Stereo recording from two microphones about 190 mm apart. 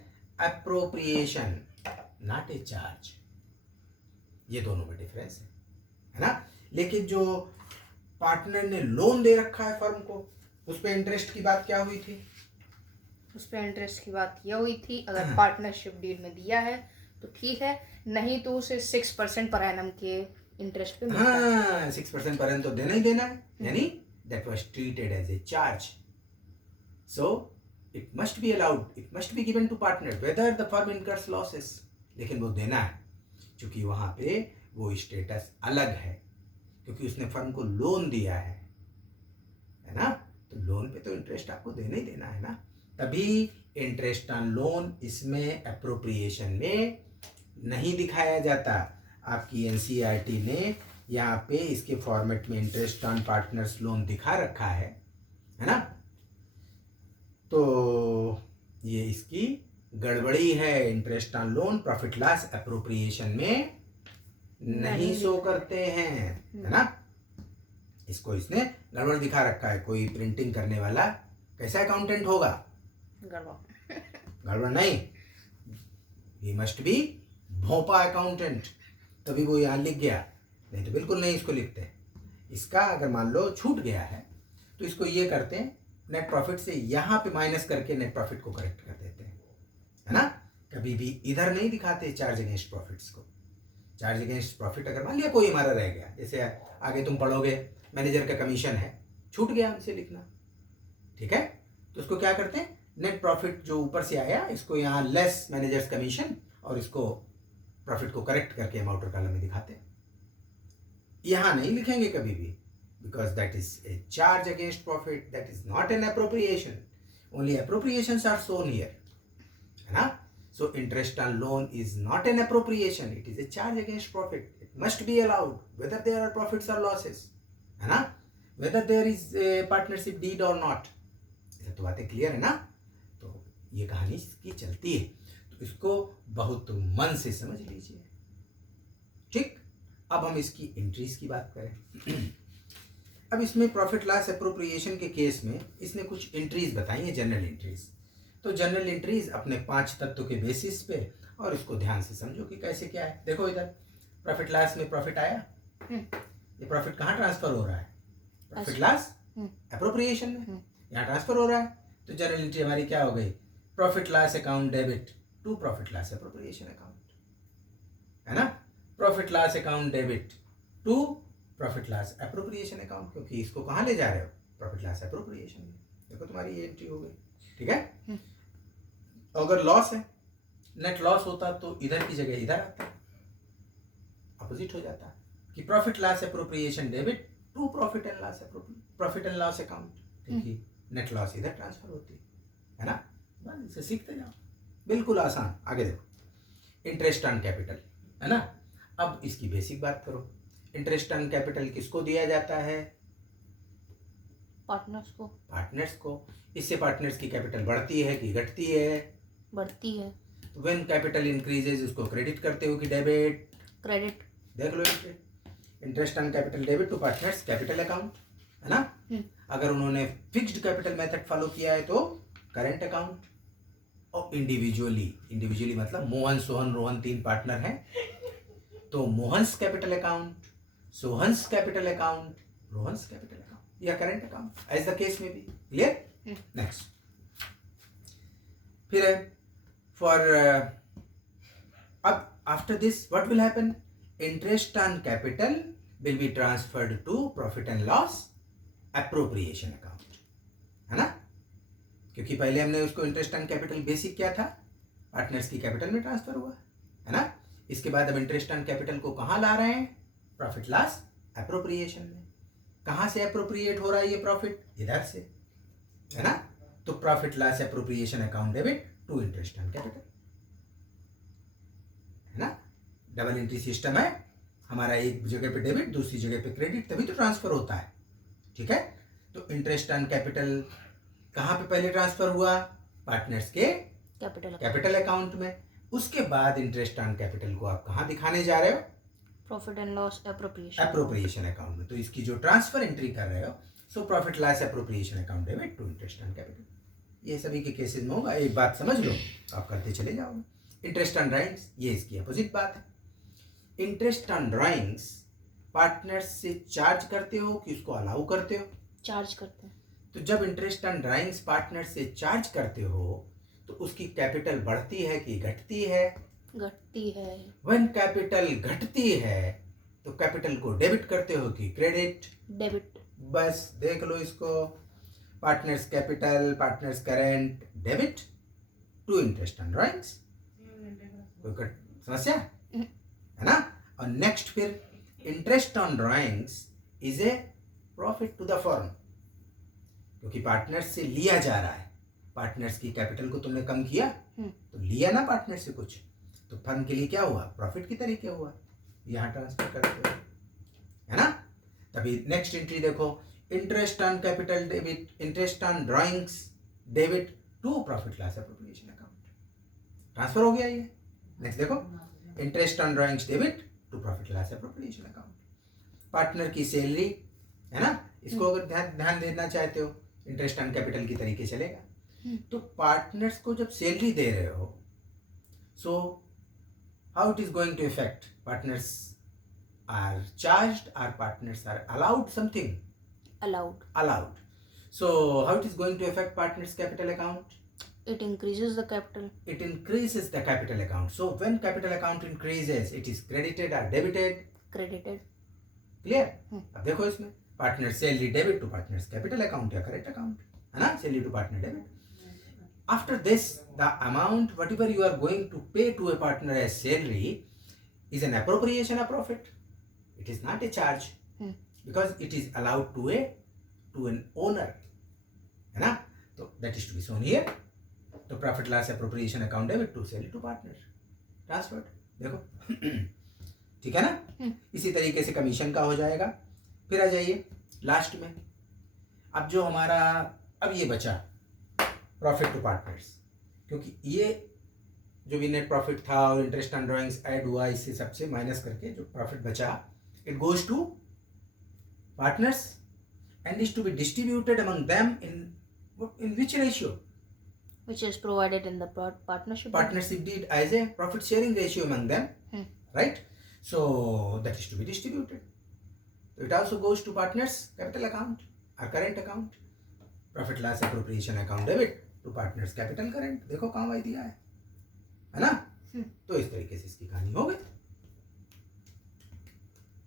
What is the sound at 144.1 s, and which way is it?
Speech, 30° right (ahead or behind).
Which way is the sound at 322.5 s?
25° right (ahead or behind).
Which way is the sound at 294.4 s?
30° right (ahead or behind).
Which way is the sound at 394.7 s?
20° right (ahead or behind).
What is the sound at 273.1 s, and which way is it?
Speech, 30° right (ahead or behind).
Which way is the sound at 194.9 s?
30° right (ahead or behind).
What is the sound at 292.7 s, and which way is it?
Speech, 30° right (ahead or behind).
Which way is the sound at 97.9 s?
35° right (ahead or behind).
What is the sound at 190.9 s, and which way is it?
Speech, 30° right (ahead or behind).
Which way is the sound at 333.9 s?
30° right (ahead or behind).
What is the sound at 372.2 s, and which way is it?
Speech, 30° right (ahead or behind).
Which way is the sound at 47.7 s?
35° right (ahead or behind).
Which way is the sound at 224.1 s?
30° right (ahead or behind).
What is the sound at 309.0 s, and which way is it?
Speech, 25° right (ahead or behind).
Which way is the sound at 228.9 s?
30° right (ahead or behind).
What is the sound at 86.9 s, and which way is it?
Speech, 30° right (ahead or behind).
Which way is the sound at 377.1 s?
30° right (ahead or behind).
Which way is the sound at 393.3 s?
30° right (ahead or behind).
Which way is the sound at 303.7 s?
30° right (ahead or behind).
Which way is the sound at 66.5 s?
10° right (ahead or behind).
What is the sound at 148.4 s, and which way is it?
Speech, 25° right (ahead or behind).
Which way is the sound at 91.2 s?
30° right (ahead or behind).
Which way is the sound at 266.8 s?
30° right (ahead or behind).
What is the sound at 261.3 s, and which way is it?
Speech, 30° right (ahead or behind).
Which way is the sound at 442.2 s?
30° right (ahead or behind).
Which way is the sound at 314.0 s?
35° right (ahead or behind).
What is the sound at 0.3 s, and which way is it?
Speech, 30° right (ahead or behind).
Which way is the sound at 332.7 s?
30° right (ahead or behind).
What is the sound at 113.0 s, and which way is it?
Speech, 30° right (ahead or behind).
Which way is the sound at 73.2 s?
10° right (ahead or behind).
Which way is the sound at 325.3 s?
30° right (ahead or behind).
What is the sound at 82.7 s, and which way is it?
Speech, 25° right (ahead or behind).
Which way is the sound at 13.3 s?
10° right (ahead or behind).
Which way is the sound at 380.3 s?
30° right (ahead or behind).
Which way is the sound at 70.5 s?
30° right (ahead or behind).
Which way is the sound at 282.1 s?
30° right (ahead or behind).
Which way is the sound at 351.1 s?
30° right (ahead or behind).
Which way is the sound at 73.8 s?
10° right (ahead or behind).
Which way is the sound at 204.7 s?
25° right (ahead or behind).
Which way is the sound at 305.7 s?
35° right (ahead or behind).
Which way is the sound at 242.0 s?
30° right (ahead or behind).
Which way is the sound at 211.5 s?
30° right (ahead or behind).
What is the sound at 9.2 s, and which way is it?
Speech, 30° right (ahead or behind).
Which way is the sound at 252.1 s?
30° right (ahead or behind).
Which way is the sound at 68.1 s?
30° right (ahead or behind).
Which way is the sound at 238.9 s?
30° right (ahead or behind).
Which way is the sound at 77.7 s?
30° right (ahead or behind).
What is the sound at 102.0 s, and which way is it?
Speech, 30° right (ahead or behind).